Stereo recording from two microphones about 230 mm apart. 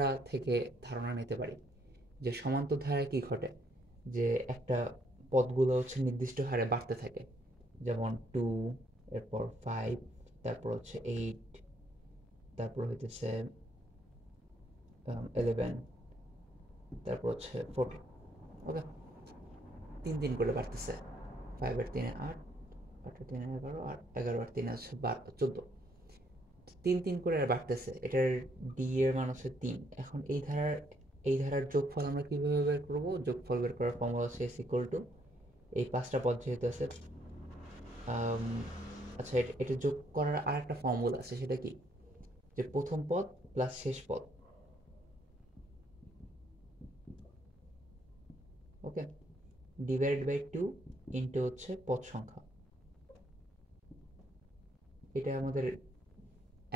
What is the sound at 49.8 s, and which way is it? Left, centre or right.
Speech, right.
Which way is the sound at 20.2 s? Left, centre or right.
Right.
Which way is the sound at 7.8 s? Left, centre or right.
Right.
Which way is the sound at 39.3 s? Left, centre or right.
Right.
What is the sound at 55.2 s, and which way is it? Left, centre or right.
Speech, right.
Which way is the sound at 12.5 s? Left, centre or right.
Right.